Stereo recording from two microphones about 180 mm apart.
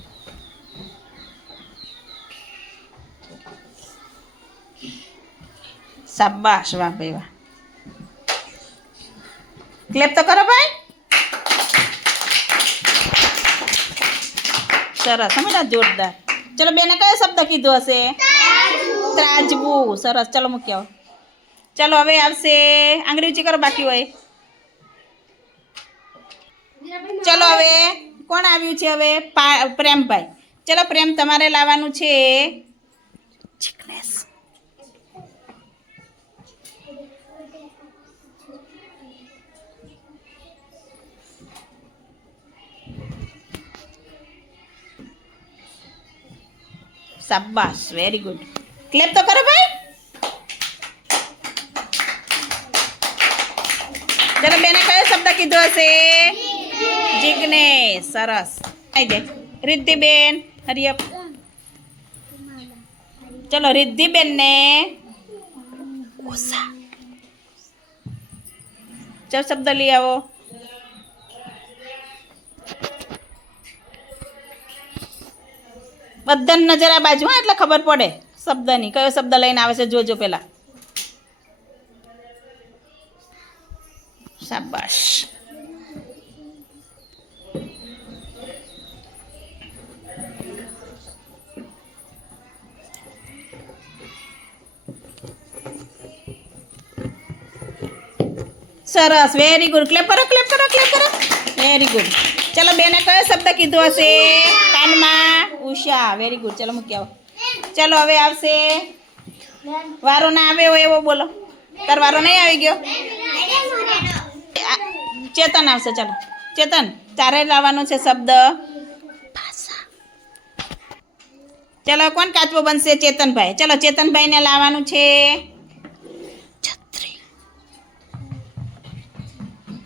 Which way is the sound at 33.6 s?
15° right (ahead or behind).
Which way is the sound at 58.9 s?
15° right (ahead or behind).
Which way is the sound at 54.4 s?
5° right (ahead or behind).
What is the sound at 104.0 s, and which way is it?
Child singing, 5° right (ahead or behind).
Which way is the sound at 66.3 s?
45° right (ahead or behind).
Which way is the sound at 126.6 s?
50° right (ahead or behind).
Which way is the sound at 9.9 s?
5° right (ahead or behind).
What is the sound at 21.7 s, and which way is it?
A woman's voice, 10° right (ahead or behind).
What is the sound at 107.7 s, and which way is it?
A woman's voice, 5° right (ahead or behind).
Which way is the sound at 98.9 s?
Centre (ahead or behind).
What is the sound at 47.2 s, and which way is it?
A woman's voice, 10° right (ahead or behind).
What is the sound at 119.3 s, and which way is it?
Whispering, 60° right (ahead or behind).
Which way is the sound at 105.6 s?
15° right (ahead or behind).